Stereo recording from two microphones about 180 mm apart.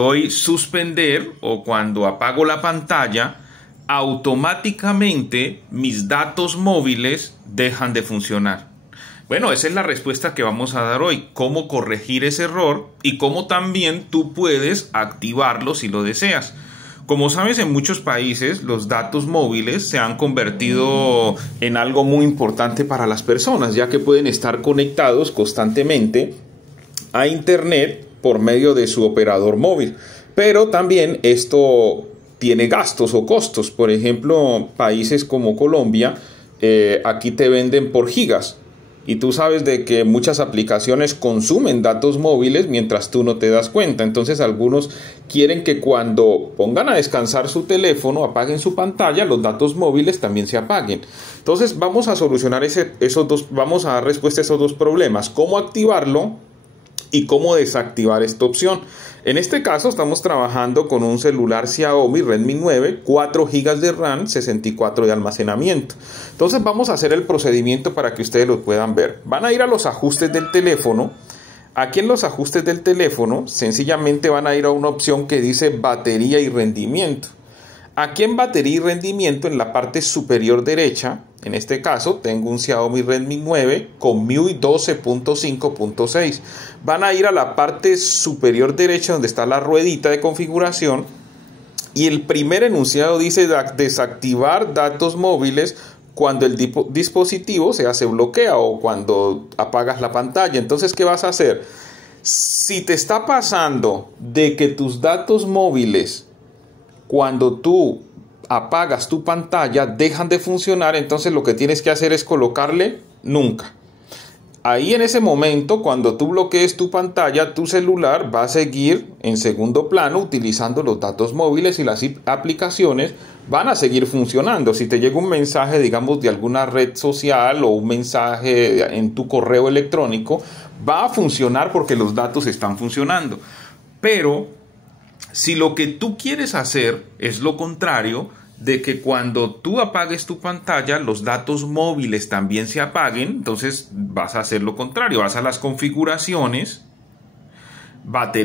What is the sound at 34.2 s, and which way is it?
Speech, 5° right (ahead or behind).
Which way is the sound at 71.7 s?
10° right (ahead or behind).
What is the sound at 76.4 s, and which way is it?
Speech, 10° left (ahead or behind).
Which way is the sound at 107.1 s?
5° right (ahead or behind).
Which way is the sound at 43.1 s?
5° right (ahead or behind).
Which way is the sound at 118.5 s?
Centre (ahead or behind).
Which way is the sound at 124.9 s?
5° left (ahead or behind).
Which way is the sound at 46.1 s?
Centre (ahead or behind).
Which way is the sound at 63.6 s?
20° right (ahead or behind).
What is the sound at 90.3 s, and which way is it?
Speech, 5° left (ahead or behind).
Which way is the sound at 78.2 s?
10° right (ahead or behind).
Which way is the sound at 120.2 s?
25° right (ahead or behind).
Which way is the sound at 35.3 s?
5° right (ahead or behind).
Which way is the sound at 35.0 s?
20° right (ahead or behind).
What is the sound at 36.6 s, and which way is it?
A man's voice, 20° right (ahead or behind).